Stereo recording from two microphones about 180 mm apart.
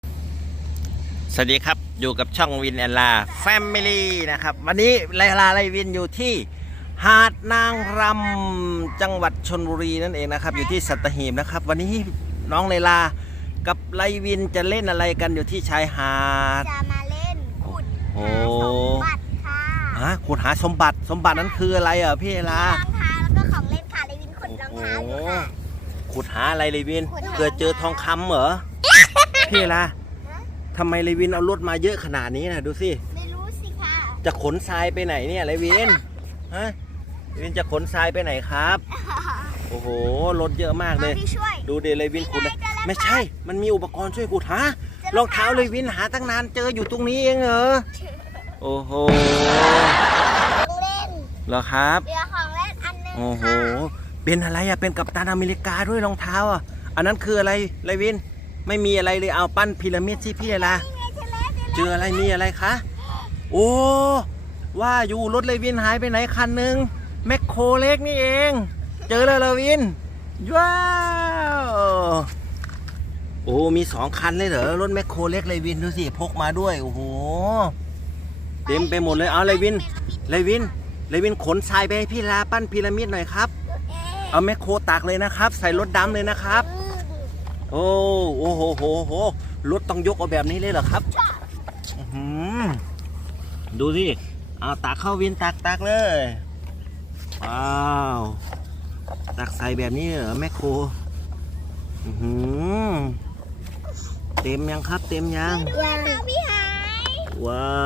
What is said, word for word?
สวัสดีครับอยู่กับช่องวินแอนลาแฟมิลี่นะครับวันนี้ลาลาไลวินอยู่ที่หาดนางรำจังหวัดชลบุรีนั่นเองนะครับอยู่ที่สัตหีบนะครับวันนี้น้องไลลากับไลวินจะเล่นอะไรกันอยู่ที่ชายหาดจะมาเล่นขุดหาสมบัติค่ะฮะขุดหาสมบัติสมบัตินั้นคืออะไรอ่ะพี่ไลลารองเท้าแล้วก็ของเล่นค่ะไลวินขุดรองเท้าอยู่ค่ะขุดหาอะไรไลวินเกิดเจอทองคำเหรอพี่ไลลาทำไมไลวินเอารถมาเยอะขนาดนี้นะดูสิไม่รู้สิค่ะจะขนทรายไปไหนเนี่ยไลวินฮะไลวินจะขนทรายไปไหนครับโอ้โหรถเยอะมากเลยดูเดี๋ยวไลวินขุดไม่ใช่มันมีอุปกรณ์ช่วยขุดหารองเท้าไลวินหาตั้งนานเจออยู่ตรงนี้เองเหรอโอ้โหของเล่นเหรอครับเรือของเล่นอันนึงโอ้โหเป็นอะไรอะเป็นกัปตันอเมริกาด้วยรองเท้าอะอันนั้นคืออะไรไลวินไม่มีอะไรเลยเอาปั้นพีระมิดที่พี่ละเจออะไรมีอะไรคะโอ้ว่าอยู่รถไลวินหายไปไหนคันหนึ่งแมคโครเล็กนี่เองเจอแล้วไลวินว้าวโอ้มีสองคันเลยเหรอรถแมคโครเล็กไลวินดูสิพกมาด้วยโอ้โหเต็มไปหมดเลยเอาไลวินไลวินไลวินขนทรายไปให้พี่ลาปั้นพีระมิดหน่อยครับเอาแมคโครตักเลยนะครับใส่รถดำเลยนะครับโอ้โอ้โหโหโหรถต้องยกเอาแบบนี้เลยเหรอครับดูสิเอาตักเข้าวินตักตักเลยว้าวตักใส่แบบนี้เหรอแมคโครเต็มยังครับเต็มยังว้าว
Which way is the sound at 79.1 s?
10° left (ahead or behind).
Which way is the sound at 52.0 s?
5° right (ahead or behind).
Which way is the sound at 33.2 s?
25° right (ahead or behind).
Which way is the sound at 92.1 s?
5° left (ahead or behind).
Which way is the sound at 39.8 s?
15° left (ahead or behind).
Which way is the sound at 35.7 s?
30° right (ahead or behind).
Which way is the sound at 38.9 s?
Centre (ahead or behind).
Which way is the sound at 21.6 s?
5° left (ahead or behind).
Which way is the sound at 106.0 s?
20° left (ahead or behind).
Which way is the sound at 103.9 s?
15° right (ahead or behind).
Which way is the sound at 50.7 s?
20° left (ahead or behind).